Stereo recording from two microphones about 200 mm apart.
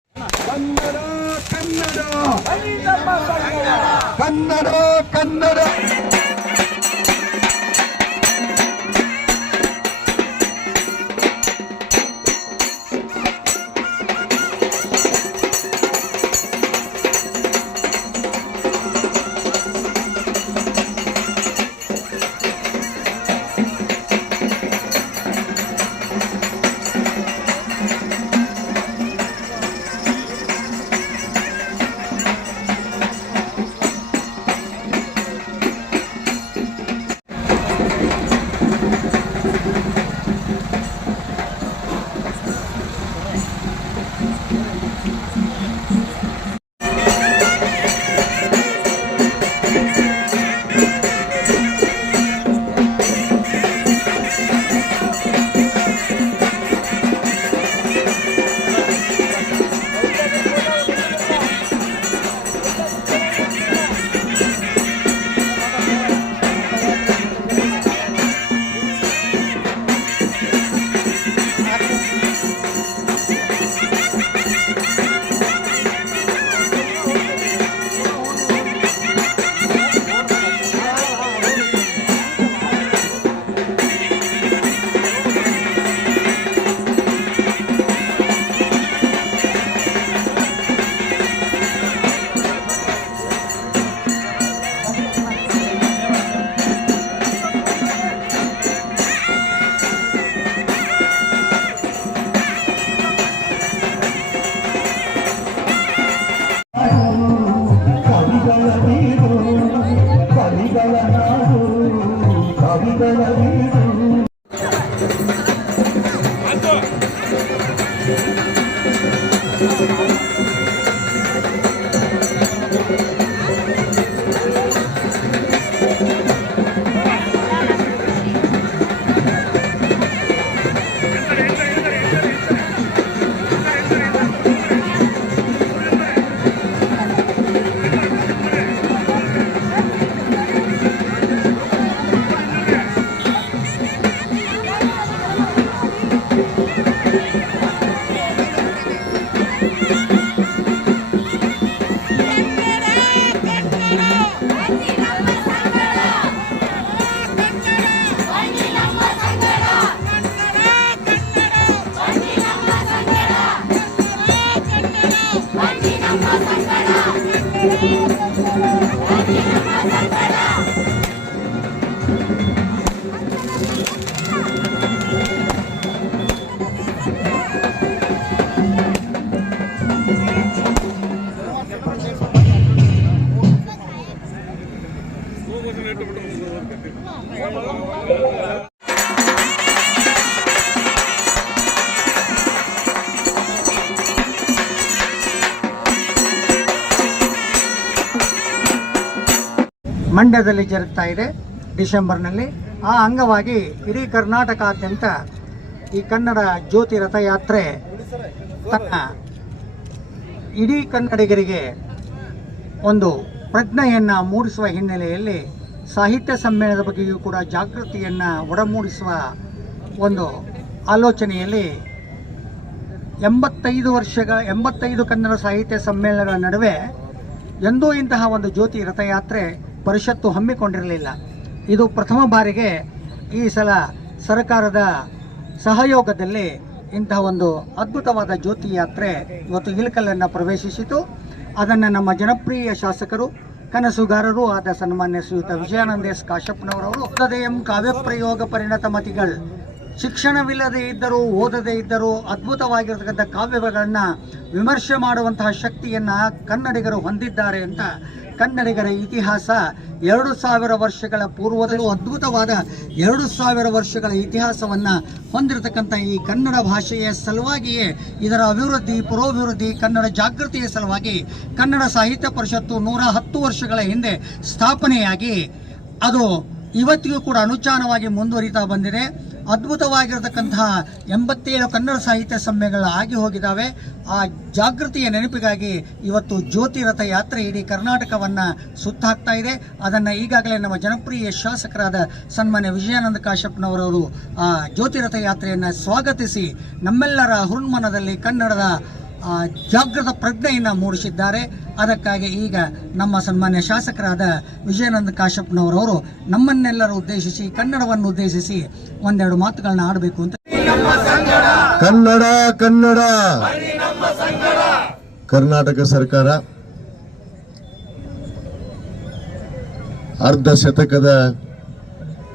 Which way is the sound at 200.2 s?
Centre (ahead or behind).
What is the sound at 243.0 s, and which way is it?
Speech, 25° left (ahead or behind).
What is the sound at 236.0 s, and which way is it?
A man's voice, 5° right (ahead or behind).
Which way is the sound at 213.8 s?
Centre (ahead or behind).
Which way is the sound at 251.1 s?
Centre (ahead or behind).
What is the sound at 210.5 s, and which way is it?
A man's voice, centre (ahead or behind).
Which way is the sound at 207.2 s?
Centre (ahead or behind).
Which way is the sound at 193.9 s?
10° left (ahead or behind).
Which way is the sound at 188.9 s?
Centre (ahead or behind).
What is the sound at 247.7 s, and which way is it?
A man's voice, centre (ahead or behind).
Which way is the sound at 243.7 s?
Centre (ahead or behind).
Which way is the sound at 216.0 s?
Centre (ahead or behind).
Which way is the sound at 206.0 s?
Centre (ahead or behind).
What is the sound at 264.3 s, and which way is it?
A woman's voice, 5° left (ahead or behind).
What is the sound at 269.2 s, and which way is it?
A woman's voice, centre (ahead or behind).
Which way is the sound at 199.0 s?
10° left (ahead or behind).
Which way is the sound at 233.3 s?
5° right (ahead or behind).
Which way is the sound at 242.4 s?
10° left (ahead or behind).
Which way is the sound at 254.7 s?
Centre (ahead or behind).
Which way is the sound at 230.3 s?
Centre (ahead or behind).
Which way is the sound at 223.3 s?
5° right (ahead or behind).